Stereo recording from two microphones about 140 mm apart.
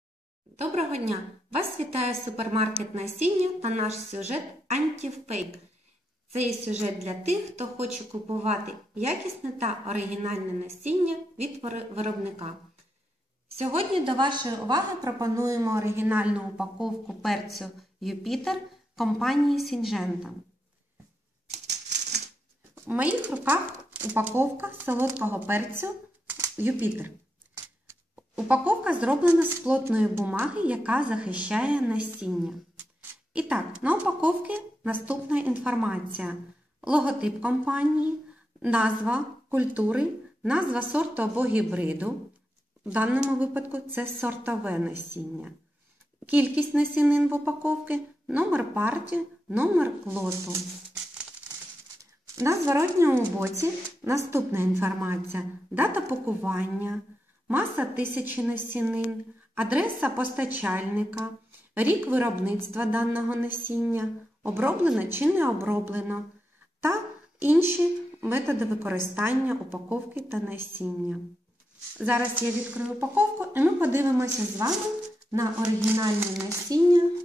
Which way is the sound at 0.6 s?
50° right (ahead or behind).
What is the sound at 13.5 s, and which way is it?
A woman's voice, 45° right (ahead or behind).